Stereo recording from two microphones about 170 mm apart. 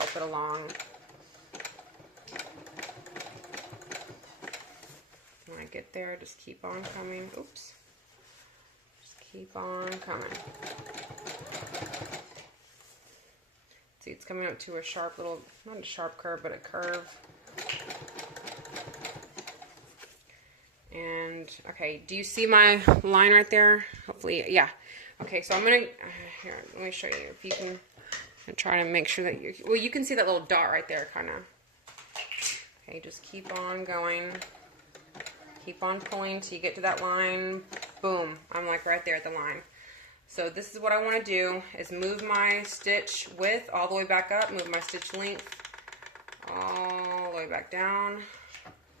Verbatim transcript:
help it along. When I get there, just keep on coming. Oops. Just keep on coming. See, it's coming up to a sharp little, not a sharp curve, but a curve. And, okay, do you see my line right there? Hopefully, yeah. Okay, so I'm going to, uh, here, let me show you if you can, I'm trying to make sure that you, well, you can see that little dot right there, kind of. Okay, just keep on going. Keep on pulling till you get to that line. Boom, I'm like right there at the line. So this is what I want to do, is move my stitch width all the way back up, move my stitch length all the way back down.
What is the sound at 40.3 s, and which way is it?
Speech, 40° right (ahead or behind).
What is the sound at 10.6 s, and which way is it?
Sewing machine, 10° left (ahead or behind).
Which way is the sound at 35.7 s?
30° right (ahead or behind).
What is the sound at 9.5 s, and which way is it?
Speech, 30° right (ahead or behind).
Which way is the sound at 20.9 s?
45° right (ahead or behind).